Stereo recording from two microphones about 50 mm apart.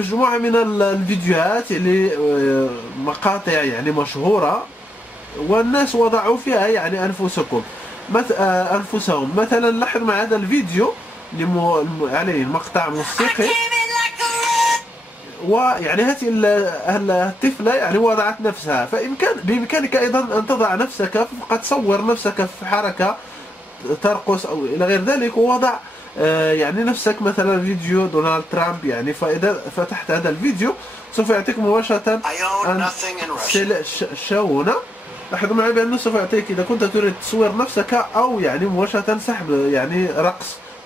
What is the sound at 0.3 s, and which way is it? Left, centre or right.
Speech, left.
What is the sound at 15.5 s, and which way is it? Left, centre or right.
Speech, left.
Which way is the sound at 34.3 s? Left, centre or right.
Left.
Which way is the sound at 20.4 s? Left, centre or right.
Left.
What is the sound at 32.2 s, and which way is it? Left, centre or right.
Speech, centre.